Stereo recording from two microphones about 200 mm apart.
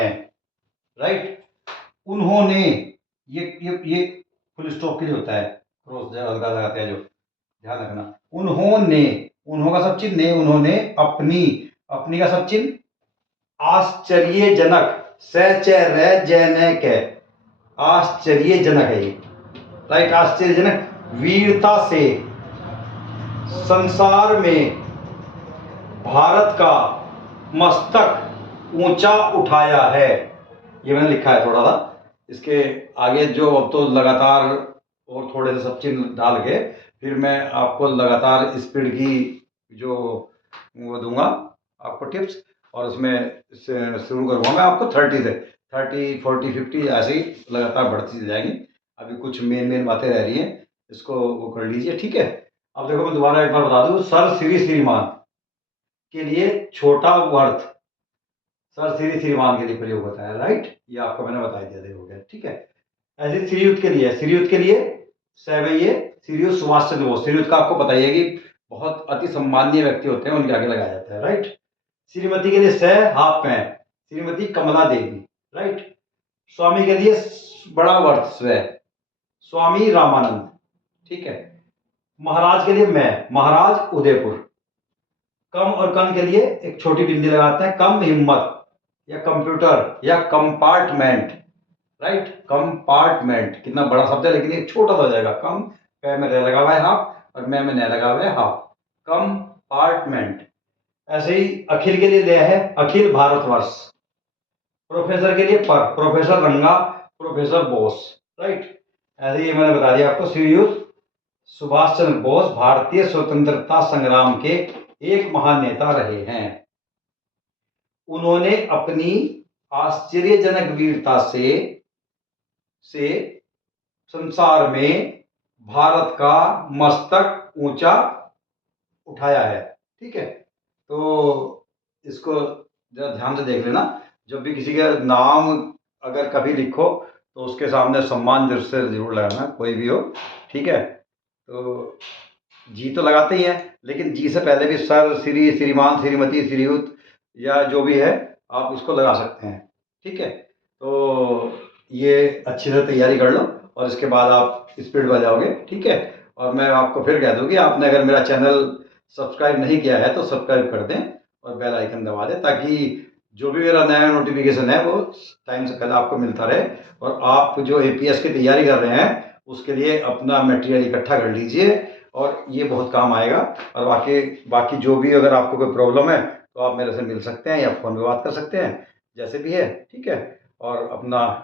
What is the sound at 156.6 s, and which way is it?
A man's voice, 20° left (ahead or behind).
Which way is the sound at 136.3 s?
15° left (ahead or behind).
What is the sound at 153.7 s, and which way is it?
A man's voice, 20° left (ahead or behind).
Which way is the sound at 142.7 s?
10° left (ahead or behind).